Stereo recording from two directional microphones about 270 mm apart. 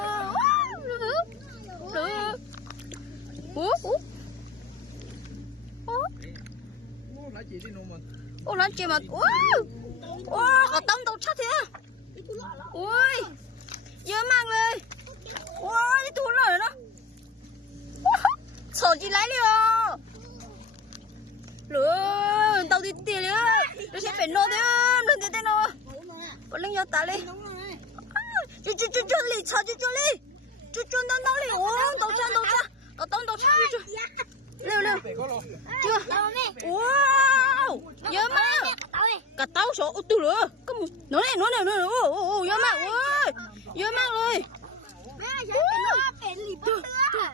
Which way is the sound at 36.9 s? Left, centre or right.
Centre.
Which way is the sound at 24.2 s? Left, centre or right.
Centre.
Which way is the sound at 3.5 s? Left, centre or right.
Centre.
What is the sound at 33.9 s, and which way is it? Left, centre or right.
A child's voice, right.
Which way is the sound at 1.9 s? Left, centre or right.
Centre.